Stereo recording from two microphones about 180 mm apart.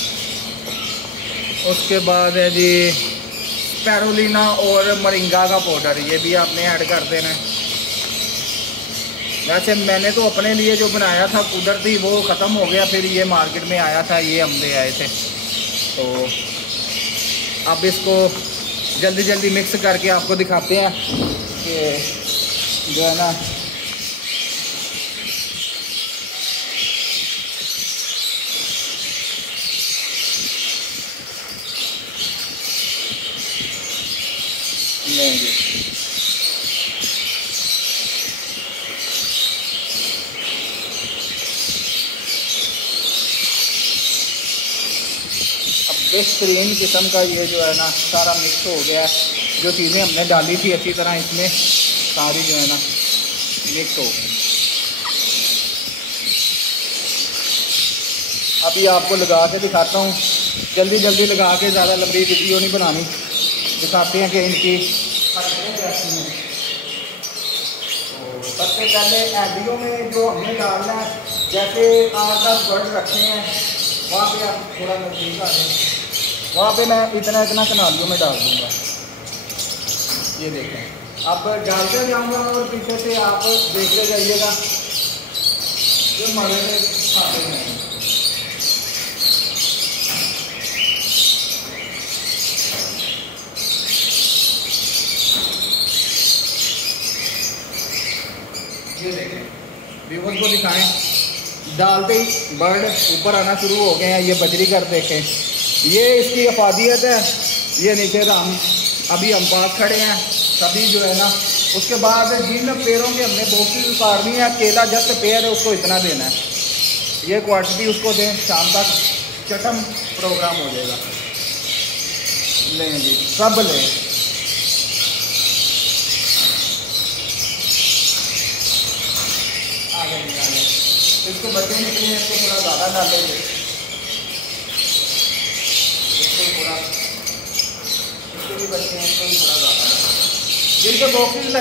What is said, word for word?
उसके बाद है जी स्पैरुलिना और मोरिंगा का पाउडर, ये भी आपने ऐड कर देना है। वैसे मैंने तो अपने लिए जो बनाया था कुदरती वो ख़त्म हो गया, फिर ये मार्केट में आया था, ये हम ले आए थे। तो अब इसको जल्दी जल्दी मिक्स करके आपको दिखाते हैं कि जो है ना नहीं बेहतरीन किस्म का ये जो है ना सारा मिक्स हो गया है। जो चीज़ें हमने डाली थी अच्छी तरह इसमें सारी जो है ना मिक्स हो गई। अभी आपको लगा के दिखाता हूँ, जल्दी जल्दी लगा के, ज़्यादा लंबी वीडियो नहीं बनानी, दिखाते हैं कि इनकी हरकतें कैसी हैं। तो सबसे पहले एडियो में जो हमने डालना है, जैसे आठ दस वर्ड रखे हैं वहाँ पे आप थोड़ा नज़दीक आ जाए, वहाँ पे मैं इतना इतना कनालियों में डाल दूँगा। ये देखें, अब डालते जाऊँगा और पीछे से आप देखते जाइएगा जो मजे से खाते हैं। ये देखें, व्यूअर्स को दिखाएं, डालते ही बर्ड ऊपर आना शुरू हो गए हैं। ये बजरी कर देखें, ये इसकी अफादियत है। ये नीचे हम अभी हम पास खड़े हैं सभी जो है ना। उसके बाद जिन पेड़ों के हमने बॉक्सेस उतारनी है, केला जस्ट पेड़ है उसको इतना देना है, ये क्वांटिटी उसको दें, शाम तक चटम प्रोग्राम हो जाएगा। लें जी, सब लें। आगे निकालें, इसको बच्चे निकले हैं, इसको थोड़ा ज़्यादा डालेंगे, इसको थोड़ा, इसको भी बच्चे हैं, इसको भी थोड़ा ज़्यादा, जिनके बॉक्सेस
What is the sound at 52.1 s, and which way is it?
Speech, 35° left (ahead or behind).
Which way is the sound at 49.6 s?
30° left (ahead or behind).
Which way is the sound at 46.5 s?
25° left (ahead or behind).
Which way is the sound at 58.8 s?
30° left (ahead or behind).